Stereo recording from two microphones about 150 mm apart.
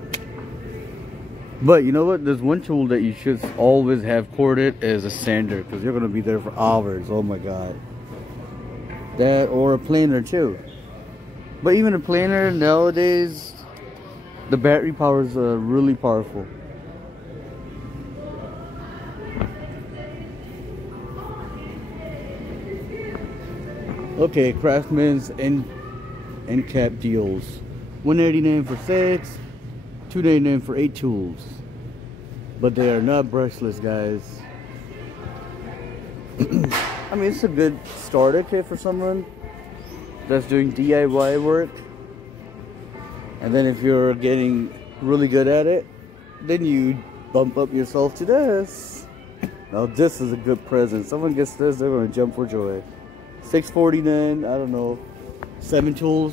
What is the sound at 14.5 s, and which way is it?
Speech, 15° right (ahead or behind).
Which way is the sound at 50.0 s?
20° right (ahead or behind).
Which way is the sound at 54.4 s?
40° right (ahead or behind).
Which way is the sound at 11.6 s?
20° right (ahead or behind).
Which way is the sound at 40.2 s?
15° right (ahead or behind).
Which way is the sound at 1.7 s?
15° right (ahead or behind).